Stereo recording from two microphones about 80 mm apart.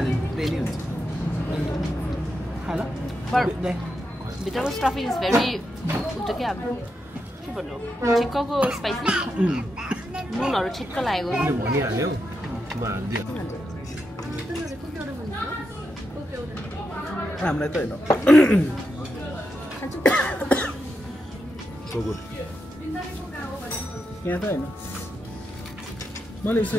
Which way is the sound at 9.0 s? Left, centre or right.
Centre.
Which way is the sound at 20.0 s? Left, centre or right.
Centre.